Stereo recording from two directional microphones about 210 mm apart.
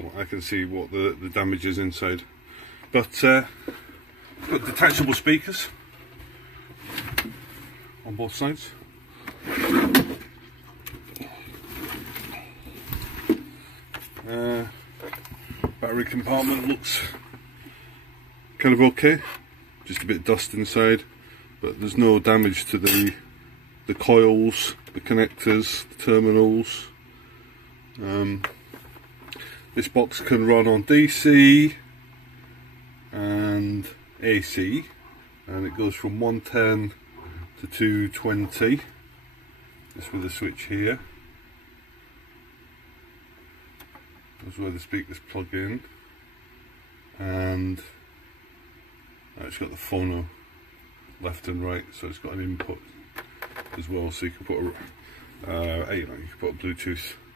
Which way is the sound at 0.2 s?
40° right (ahead or behind).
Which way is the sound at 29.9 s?
50° right (ahead or behind).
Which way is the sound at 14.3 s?
55° right (ahead or behind).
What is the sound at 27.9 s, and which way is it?
Speech, 45° right (ahead or behind).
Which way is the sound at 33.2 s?
60° right (ahead or behind).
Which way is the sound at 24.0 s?
45° right (ahead or behind).